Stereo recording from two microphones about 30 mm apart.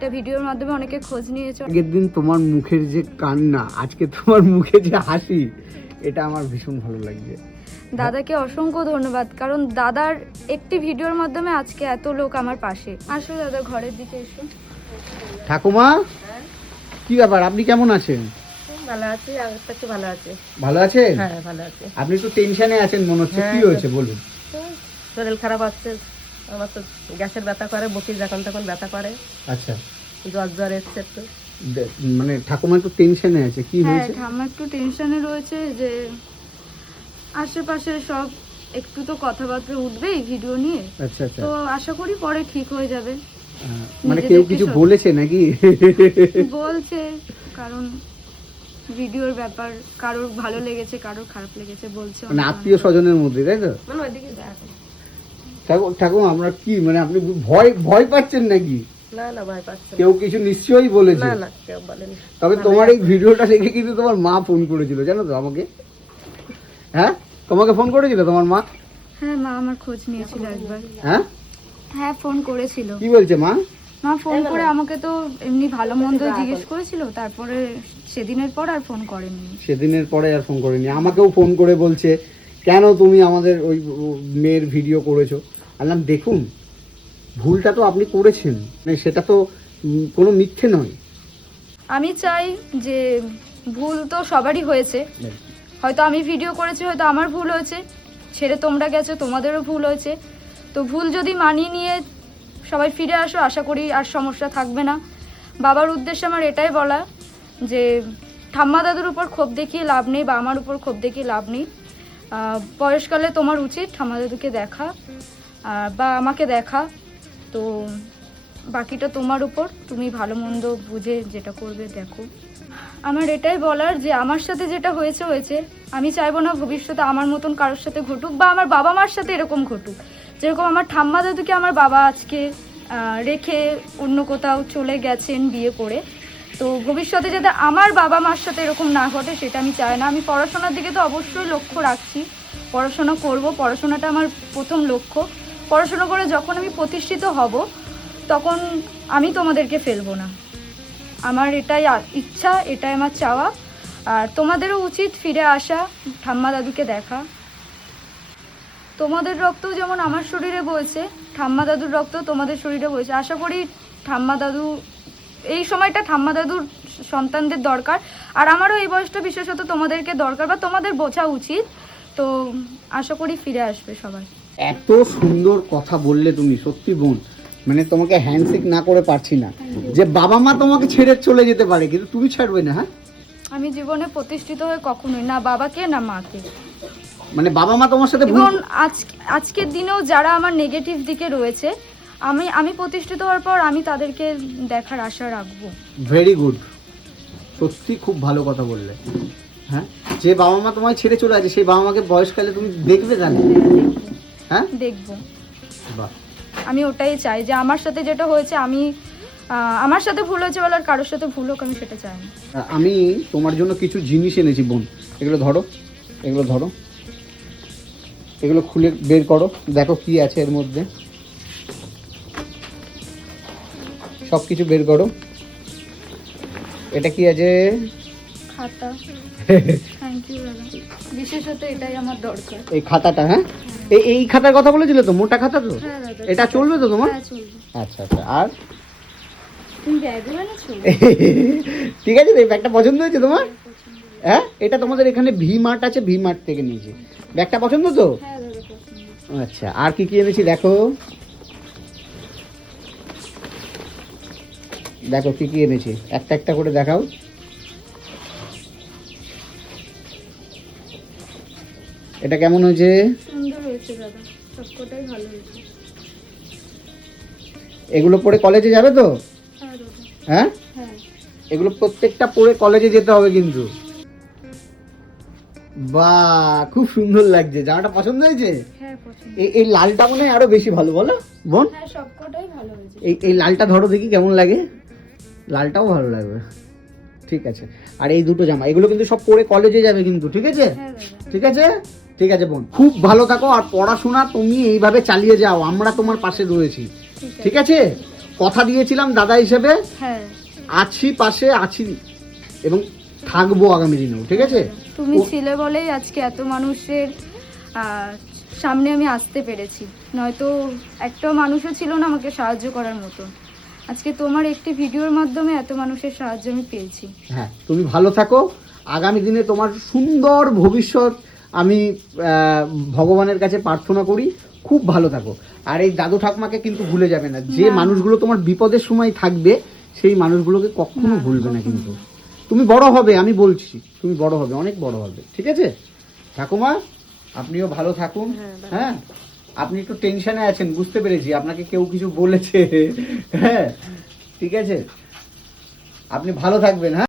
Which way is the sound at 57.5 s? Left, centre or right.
Right.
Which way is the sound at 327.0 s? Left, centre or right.
Right.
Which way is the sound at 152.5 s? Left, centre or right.
Centre.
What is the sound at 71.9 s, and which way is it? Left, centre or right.
Speech, right.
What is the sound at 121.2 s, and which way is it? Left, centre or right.
Speech, right.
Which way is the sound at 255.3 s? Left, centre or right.
Right.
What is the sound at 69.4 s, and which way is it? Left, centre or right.
Speech, right.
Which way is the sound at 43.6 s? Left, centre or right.
Right.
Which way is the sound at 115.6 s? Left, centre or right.
Right.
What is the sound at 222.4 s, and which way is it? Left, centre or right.
Music, right.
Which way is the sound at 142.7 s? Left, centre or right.
Right.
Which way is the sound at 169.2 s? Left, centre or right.
Right.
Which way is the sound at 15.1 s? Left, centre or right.
Right.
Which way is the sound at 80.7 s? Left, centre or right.
Right.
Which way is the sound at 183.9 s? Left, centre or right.
Right.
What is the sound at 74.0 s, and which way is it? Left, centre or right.
Speech, right.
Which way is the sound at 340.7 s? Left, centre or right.
Right.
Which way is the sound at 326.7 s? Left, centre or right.
Right.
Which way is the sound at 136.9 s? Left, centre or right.
Right.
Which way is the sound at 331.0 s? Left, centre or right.
Right.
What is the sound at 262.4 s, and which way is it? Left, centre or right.
Speech, right.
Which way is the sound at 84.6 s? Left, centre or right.
Right.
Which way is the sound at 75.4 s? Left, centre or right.
Right.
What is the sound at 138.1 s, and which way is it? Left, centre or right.
Speech, right.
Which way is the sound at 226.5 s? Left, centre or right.
Right.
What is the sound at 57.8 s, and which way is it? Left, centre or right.
A woman's voice, right.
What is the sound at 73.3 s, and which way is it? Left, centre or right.
Speech, right.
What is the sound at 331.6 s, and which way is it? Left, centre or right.
Speech, right.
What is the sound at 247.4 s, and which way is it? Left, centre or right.
Speech, right.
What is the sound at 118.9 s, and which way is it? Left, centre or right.
Speech, right.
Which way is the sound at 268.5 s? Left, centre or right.
Right.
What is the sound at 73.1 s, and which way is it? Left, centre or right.
Speech, right.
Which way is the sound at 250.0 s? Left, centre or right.
Right.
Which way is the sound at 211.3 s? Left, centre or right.
Right.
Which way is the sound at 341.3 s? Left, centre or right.
Centre.